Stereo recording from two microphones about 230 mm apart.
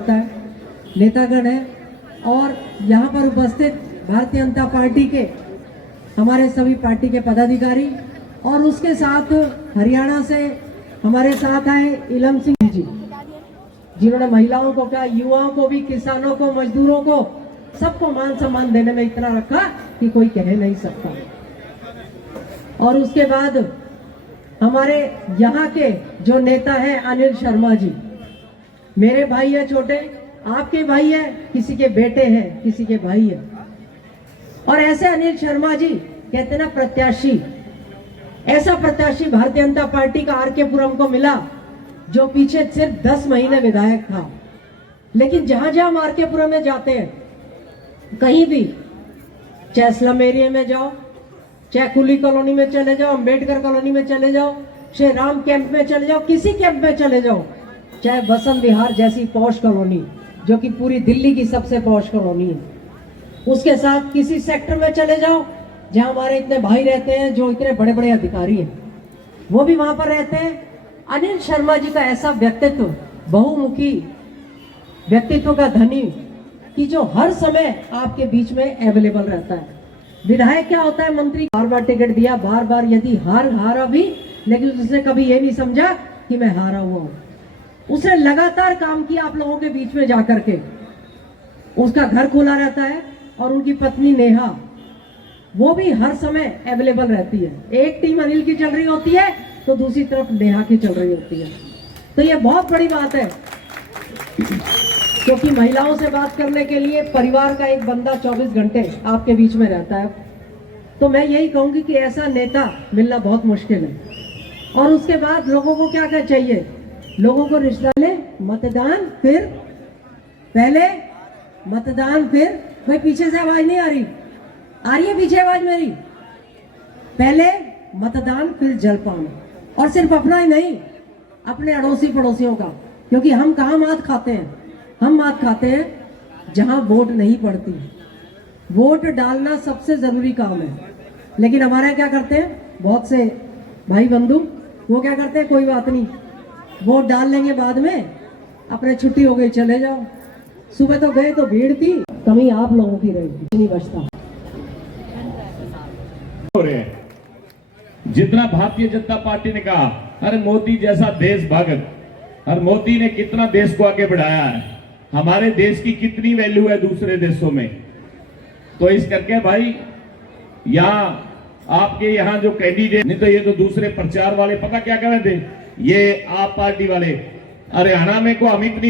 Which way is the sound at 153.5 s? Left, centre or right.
Centre.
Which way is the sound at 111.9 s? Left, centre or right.
Left.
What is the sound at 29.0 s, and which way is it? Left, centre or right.
A woman's voice, left.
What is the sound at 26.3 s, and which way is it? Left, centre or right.
A woman's voice, left.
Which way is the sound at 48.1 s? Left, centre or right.
Left.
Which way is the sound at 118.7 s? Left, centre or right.
Left.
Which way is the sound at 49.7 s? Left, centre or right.
Left.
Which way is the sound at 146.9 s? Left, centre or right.
Left.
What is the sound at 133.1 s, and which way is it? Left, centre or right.
Speech, left.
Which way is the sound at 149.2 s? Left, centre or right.
Left.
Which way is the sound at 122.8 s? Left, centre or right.
Left.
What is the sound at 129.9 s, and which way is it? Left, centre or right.
Speech, left.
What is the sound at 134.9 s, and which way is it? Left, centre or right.
A woman's voice, left.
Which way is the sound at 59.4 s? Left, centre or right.
Left.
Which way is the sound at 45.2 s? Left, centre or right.
Left.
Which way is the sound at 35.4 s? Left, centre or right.
Left.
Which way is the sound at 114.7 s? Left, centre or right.
Left.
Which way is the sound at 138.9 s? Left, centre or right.
Left.